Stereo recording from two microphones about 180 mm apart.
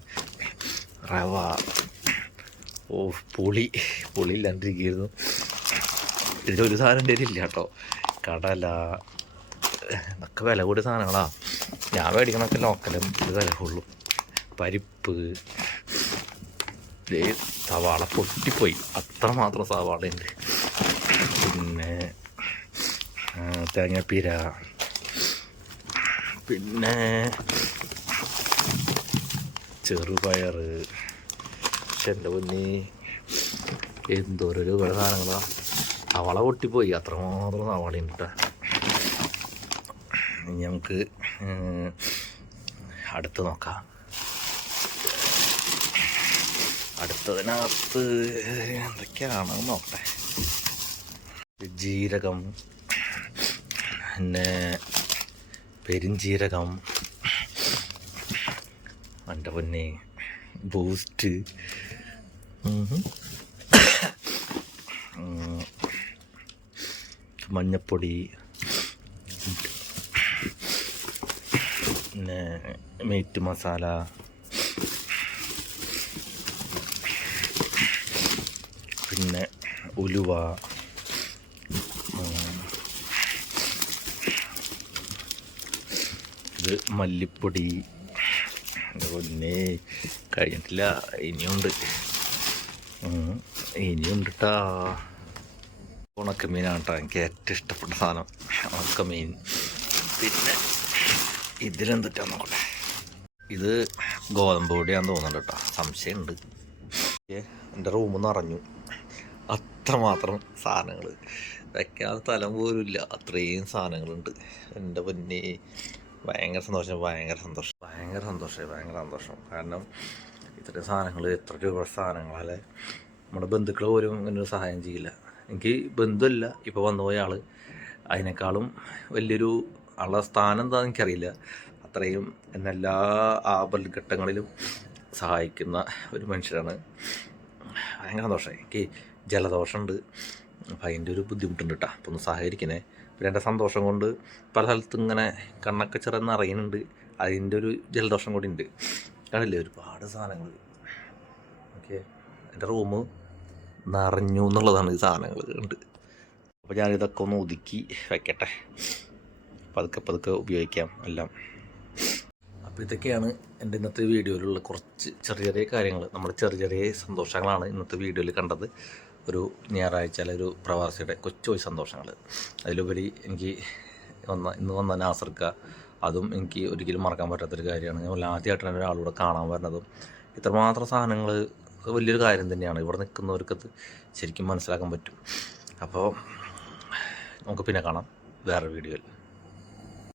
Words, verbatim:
റവ, ഓ പുളി പുളി ഇല്ലാണ്ടിരിക്കുന്നു. ഇതിലൊരു സാധനം എൻ്റെ ഇല്ല കേട്ടോ. കടല ഇതൊക്കെ വില കൂടിയ സാധനങ്ങളാണ്. ഞാൻ മേടിക്കണമൊക്കെ ലോക്കലും ഇത് വില ഉള്ളൂ. പരിപ്പ്, സവാള പൊട്ടിപ്പോയി, അത്രമാത്രം സവാളയുണ്ട്. പിന്നെ തേങ്ങാപ്പീര, പിന്നെ ചെറുപയർ. പക്ഷെ എൻ്റെ പൊന്നി എന്തോരോ രൂപയുടെ സാധനങ്ങളാണ്. സവാള പൊട്ടിപ്പോയി, അത്രമാത്രം സവാളയുണ്ട് കേട്ടോ. ഇനി നമുക്ക് അടുത്ത് നോക്കാം. അടുത്തതിനകത്ത് എന്തൊക്കെയാണ് നോക്കട്ടെ. ജീരകം, പിന്നെ പെരുംജീരകം, എൻ്റെ പൊന്നെ ബൂസ്റ്റ്, മഞ്ഞപ്പൊടി, പിന്നെ മീറ്റ് മസാല, പിന്നെ ഉലുവ, ഇത് മല്ലിപ്പൊടി. ഒന്നേ കഴിഞ്ഞിട്ടില്ല, ഇനിയുണ്ട് ഇനിയുണ്ട് കേട്ടാ. ഉണക്കമീനാണ് കേട്ടോ എനിക്ക് ഏറ്റവും ഇഷ്ടപ്പെട്ട സാധനം, ഉണക്കമീൻ. പിന്നെ ഇതിലെന്തിട്ടാ നോക്കട്ടെ. ഇത് ഗോതമ്പ് പൊടിയാന്ന് തോന്നുന്നുണ്ട് കേട്ടോ, സംശയമുണ്ട്. എൻ്റെ റൂമിൽ നിറഞ്ഞു, അത്രമാത്രം സാധനങ്ങൾ, വെക്കാൻ സ്ഥലം പോലും ഇല്ല, അത്രയും സാധനങ്ങളുണ്ട്. എൻ്റെ പൊന്നെ ഭയങ്കര സന്തോഷം, ഭയങ്കര സന്തോഷം, ഭയങ്കര സന്തോഷം, ഭയങ്കര സന്തോഷം. കാരണം ഇത്രയും സാധനങ്ങൾ, എത്ര രൂപ സാധനങ്ങളല്ലേ. നമ്മുടെ ബന്ധുക്കൾ പോലും ഇങ്ങനൊരു സഹായം ചെയ്യില്ല. എനിക്ക് ബന്ധുവല്ല ഇപ്പോൾ വന്നുപോയ ആൾ, അതിനേക്കാളും വലിയൊരു ആളുടെ സ്ഥാനം എന്താണെന്ന് എനിക്കറിയില്ല. അത്രയും എന്നെല്ലാ ആപൽഘട്ടങ്ങളിലും സഹായിക്കുന്ന ഒരു മനുഷ്യരാണ്. ഭയങ്കര സന്തോഷം. എനിക്ക് ജലദോഷമുണ്ട്, അപ്പം അതിൻ്റെ ഒരു ബുദ്ധിമുട്ടുണ്ട് കേട്ടോ. അപ്പോൾ ഒന്ന് സഹകരിക്കണേ. പിന്നെ എൻ്റെ സന്തോഷം കൊണ്ട് പല സ്ഥലത്തും ഇങ്ങനെ കണ്ണൊക്കെ ചെറുന്ന് അറിയുന്നുണ്ട്. അതിൻ്റെ ഒരു ജലദോഷം കൂടി ഉണ്ട്. കാണില്ലേ ഒരുപാട് സാധനങ്ങൾ. ഓക്കെ, എൻ്റെ റൂം നിറഞ്ഞു എന്നുള്ളതാണ് ഈ സാധനങ്ങൾ ഉണ്ട്. അപ്പോൾ ഞാനിതൊക്കെ ഒന്ന് ഒതുക്കി വെക്കട്ടെ, പതുക്കെ പതുക്കെ ഉപയോഗിക്കാം എല്ലാം. അപ്പോൾ ഇതൊക്കെയാണ് എൻ്റെ ഇന്നത്തെ വീഡിയോയിലുള്ള കുറച്ച് ചെറിയ ചെറിയ കാര്യങ്ങൾ, നമ്മുടെ ചെറിയ ചെറിയ സന്തോഷങ്ങളാണ് ഇന്നത്തെ വീഡിയോയിൽ കണ്ടത്. ഒരു ഞായറാഴ്ച അല്ലെങ്കിൽ ഒരു പ്രവാസിയുടെ കൊച്ചു സന്തോഷങ്ങൾ. അതിലുപരി എനിക്ക് വന്ന ഇന്ന് വന്ന നാസർക്ക, അതും എനിക്ക് ഒരിക്കലും മറക്കാൻ പറ്റാത്തൊരു കാര്യമാണ്. ഞാൻ ആദ്യമായിട്ടാണ് ഒരാളൂടെ കാണാൻ വരുന്നതും. ഇത്രമാത്രം സാധനങ്ങൾ വലിയൊരു കാര്യം തന്നെയാണ്. ഇവിടെ നിൽക്കുന്നവർക്കത് ശരിക്കും മനസ്സിലാക്കാൻ പറ്റും. അപ്പോൾ നമുക്ക് പിന്നെ കാണാം വേറെ വീഡിയോയിൽ.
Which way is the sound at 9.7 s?
15° left (ahead or behind).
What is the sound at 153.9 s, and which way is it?
Speech, 25° right (ahead or behind).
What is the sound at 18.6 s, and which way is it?
Speech, 10° left (ahead or behind).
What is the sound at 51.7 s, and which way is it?
Speech, centre (ahead or behind).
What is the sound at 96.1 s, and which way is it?
Speech, 5° left (ahead or behind).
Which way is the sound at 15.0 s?
20° left (ahead or behind).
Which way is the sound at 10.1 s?
20° left (ahead or behind).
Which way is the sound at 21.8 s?
10° left (ahead or behind).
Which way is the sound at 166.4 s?
10° left (ahead or behind).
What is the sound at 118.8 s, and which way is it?
Speech, 5° left (ahead or behind).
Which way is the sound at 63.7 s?
5° left (ahead or behind).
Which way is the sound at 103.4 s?
5° left (ahead or behind).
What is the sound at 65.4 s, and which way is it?
Speech, 15° left (ahead or behind).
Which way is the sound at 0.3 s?
25° left (ahead or behind).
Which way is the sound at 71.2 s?
45° left (ahead or behind).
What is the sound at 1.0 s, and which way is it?
Speech, 10° left (ahead or behind).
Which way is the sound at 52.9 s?
10° left (ahead or behind).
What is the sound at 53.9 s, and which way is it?
Speech, 5° left (ahead or behind).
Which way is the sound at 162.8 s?
10° left (ahead or behind).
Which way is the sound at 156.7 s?
Centre (ahead or behind).